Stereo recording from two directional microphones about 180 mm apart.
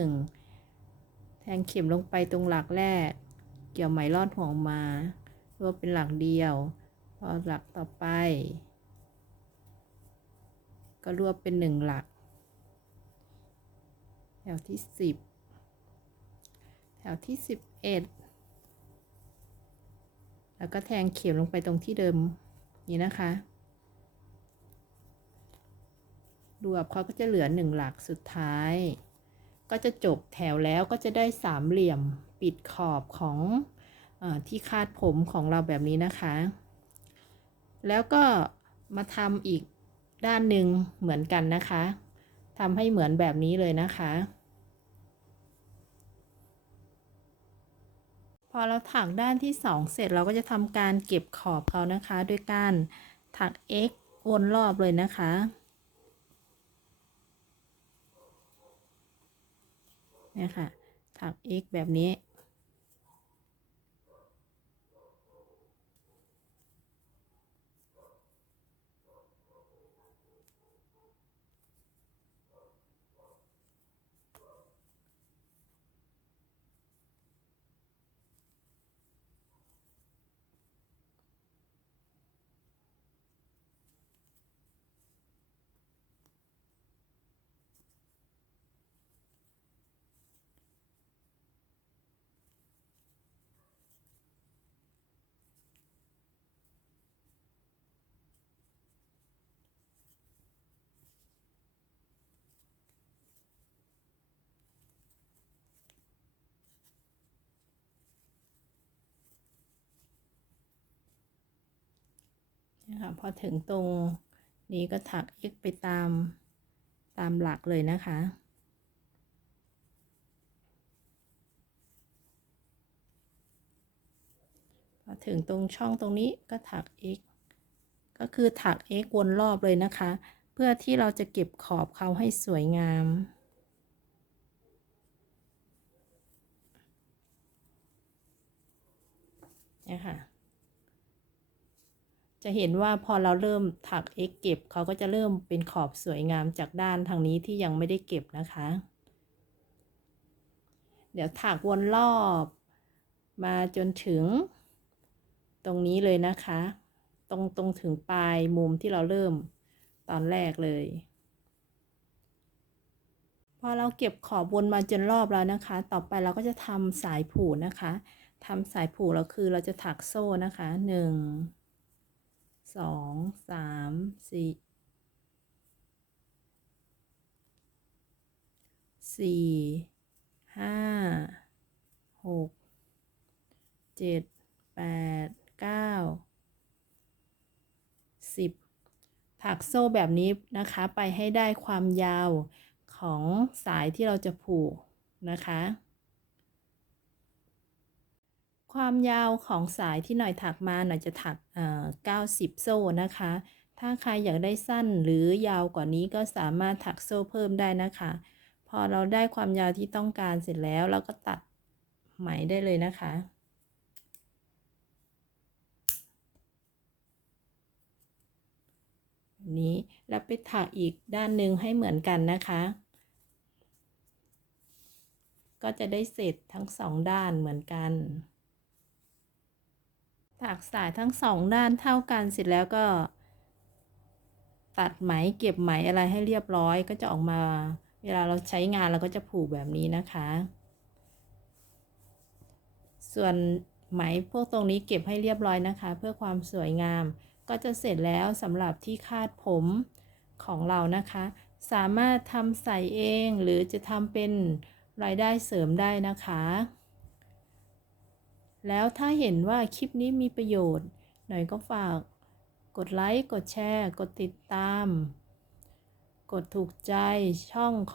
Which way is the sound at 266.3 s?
35° right (ahead or behind).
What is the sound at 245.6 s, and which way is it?
A woman's voice, 35° right (ahead or behind).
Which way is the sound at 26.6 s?
55° right (ahead or behind).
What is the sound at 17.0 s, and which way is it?
A woman's voice, 50° right (ahead or behind).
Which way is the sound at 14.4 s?
50° right (ahead or behind).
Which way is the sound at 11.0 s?
50° right (ahead or behind).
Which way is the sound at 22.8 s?
50° right (ahead or behind).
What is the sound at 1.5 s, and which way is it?
Speech, 50° right (ahead or behind).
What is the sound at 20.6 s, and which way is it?
Speech, 50° right (ahead or behind).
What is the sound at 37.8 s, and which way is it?
A woman's voice, 50° right (ahead or behind).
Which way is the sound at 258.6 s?
35° right (ahead or behind).